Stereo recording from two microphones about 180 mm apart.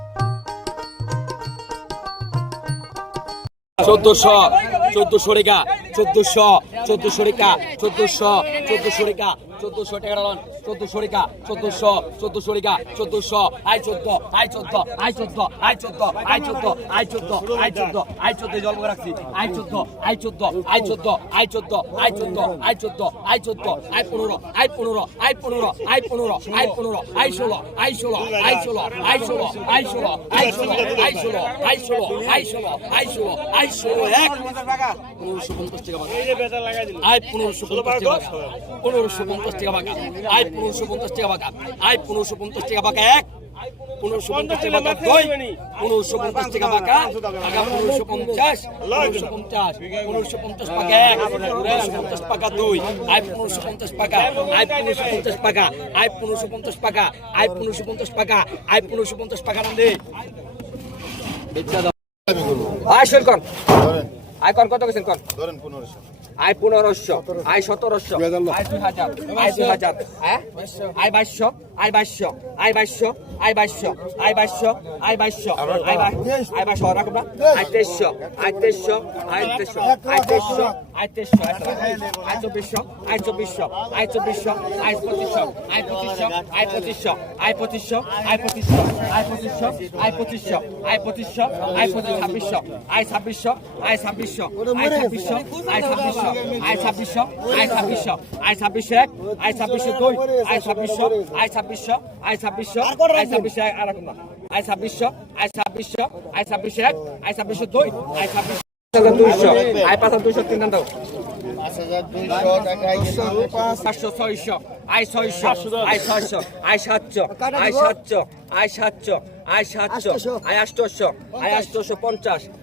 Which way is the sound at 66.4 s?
65° left (ahead or behind).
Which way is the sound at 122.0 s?
60° left (ahead or behind).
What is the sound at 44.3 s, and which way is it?
Speech, 5° right (ahead or behind).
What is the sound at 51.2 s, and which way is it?
Speech, 5° left (ahead or behind).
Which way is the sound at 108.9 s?
65° left (ahead or behind).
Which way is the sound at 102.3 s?
55° left (ahead or behind).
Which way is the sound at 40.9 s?
45° left (ahead or behind).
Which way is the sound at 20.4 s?
30° left (ahead or behind).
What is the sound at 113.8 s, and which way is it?
A man's voice, 65° left (ahead or behind).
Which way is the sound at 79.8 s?
50° left (ahead or behind).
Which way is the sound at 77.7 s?
60° left (ahead or behind).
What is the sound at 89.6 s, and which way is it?
A man's voice, 60° left (ahead or behind).